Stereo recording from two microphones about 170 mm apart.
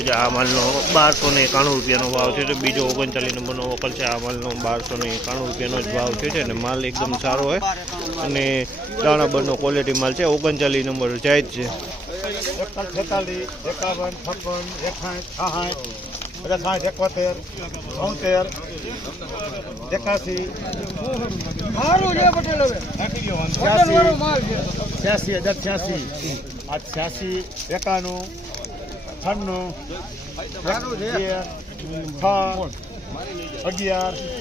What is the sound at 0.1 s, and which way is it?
Speech, 10° left (ahead or behind).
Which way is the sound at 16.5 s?
20° left (ahead or behind).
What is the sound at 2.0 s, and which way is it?
Speech, 5° left (ahead or behind).